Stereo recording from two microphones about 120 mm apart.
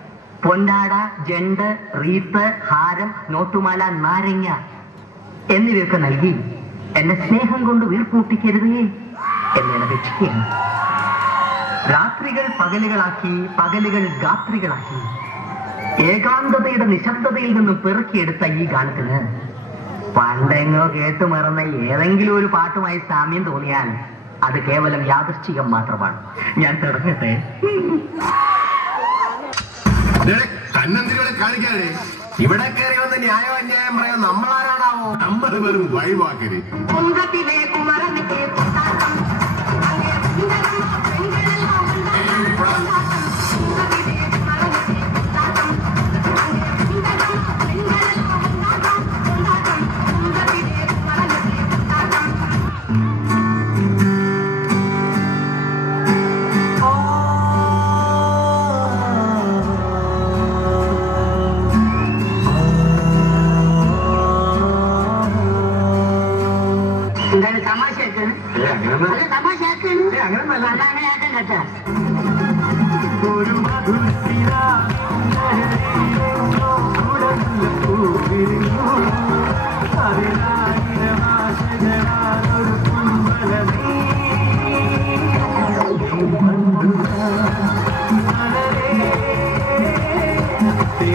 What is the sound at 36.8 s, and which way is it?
Music, 25° right (ahead or behind).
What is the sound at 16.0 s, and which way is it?
A man's voice, 25° right (ahead or behind).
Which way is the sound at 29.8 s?
25° right (ahead or behind).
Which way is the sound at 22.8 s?
25° right (ahead or behind).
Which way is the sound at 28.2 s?
25° right (ahead or behind).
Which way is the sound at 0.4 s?
25° right (ahead or behind).